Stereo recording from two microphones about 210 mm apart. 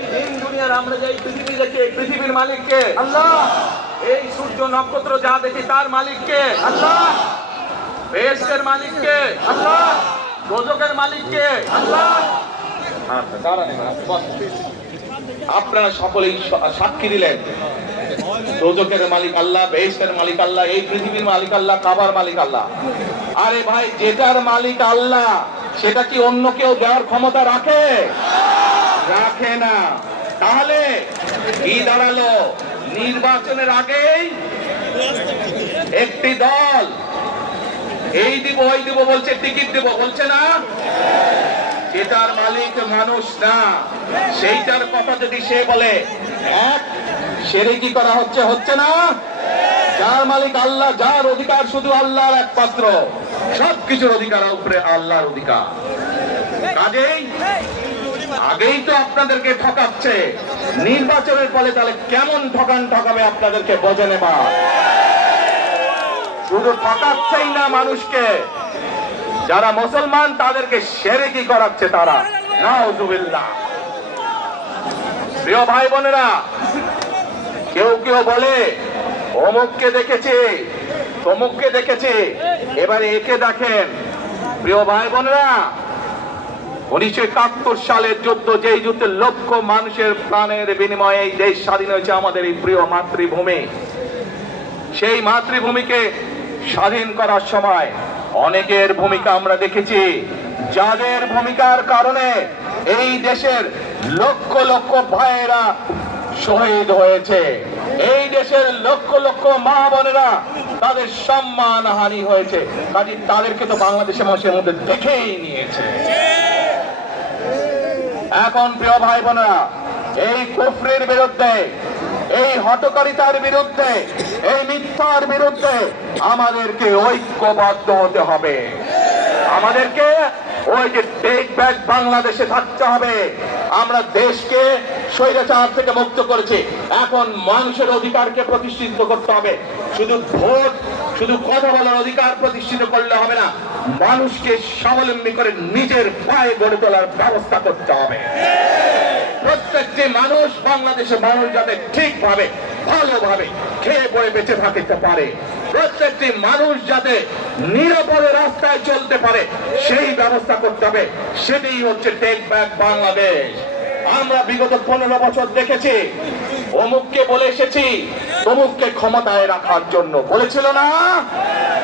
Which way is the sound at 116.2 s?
55° right (ahead or behind).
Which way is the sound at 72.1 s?
50° left (ahead or behind).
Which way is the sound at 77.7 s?
10° left (ahead or behind).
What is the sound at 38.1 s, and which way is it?
A man's voice, 45° left (ahead or behind).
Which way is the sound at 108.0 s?
25° left (ahead or behind).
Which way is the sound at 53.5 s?
55° left (ahead or behind).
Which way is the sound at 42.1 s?
55° left (ahead or behind).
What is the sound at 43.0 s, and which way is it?
A man's voice, 55° left (ahead or behind).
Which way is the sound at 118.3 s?
25° left (ahead or behind).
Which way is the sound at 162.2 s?
50° left (ahead or behind).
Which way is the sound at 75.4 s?
5° left (ahead or behind).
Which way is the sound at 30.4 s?
40° left (ahead or behind).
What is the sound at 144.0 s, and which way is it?
A man's voice, 50° left (ahead or behind).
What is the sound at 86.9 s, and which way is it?
A man's voice, 5° left (ahead or behind).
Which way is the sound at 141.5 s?
45° left (ahead or behind).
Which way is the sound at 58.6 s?
55° left (ahead or behind).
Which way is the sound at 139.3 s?
40° left (ahead or behind).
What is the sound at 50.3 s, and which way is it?
A man's voice, 25° left (ahead or behind).